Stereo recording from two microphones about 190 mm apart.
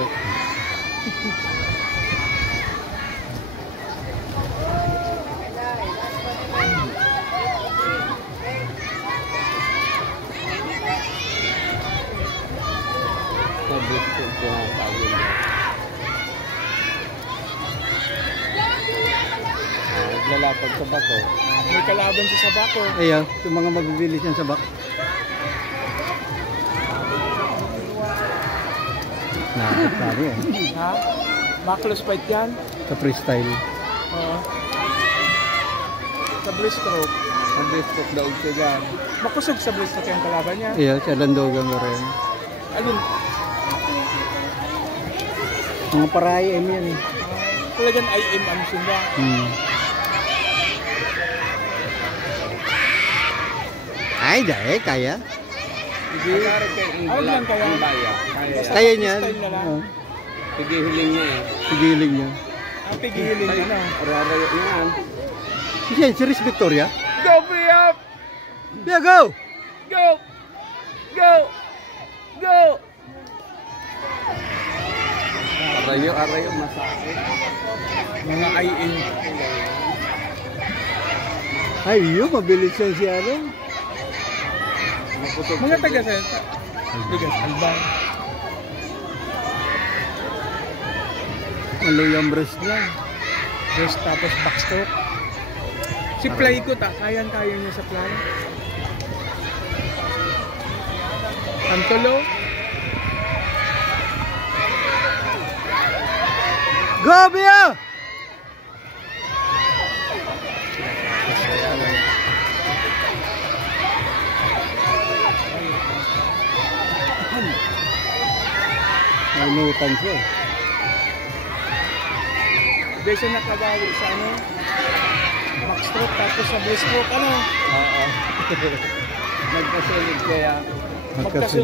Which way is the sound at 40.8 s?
5° right (ahead or behind).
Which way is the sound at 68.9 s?
Centre (ahead or behind).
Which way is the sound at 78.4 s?
65° left (ahead or behind).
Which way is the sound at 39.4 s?
15° left (ahead or behind).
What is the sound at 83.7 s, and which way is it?
Children playing, 55° right (ahead or behind).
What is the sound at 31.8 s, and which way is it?
Speech, 30° left (ahead or behind).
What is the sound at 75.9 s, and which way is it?
Speech, 25° right (ahead or behind).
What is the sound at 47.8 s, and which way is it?
Speech, 30° left (ahead or behind).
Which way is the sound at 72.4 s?
40° right (ahead or behind).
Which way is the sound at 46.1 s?
10° left (ahead or behind).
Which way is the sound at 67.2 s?
40° right (ahead or behind).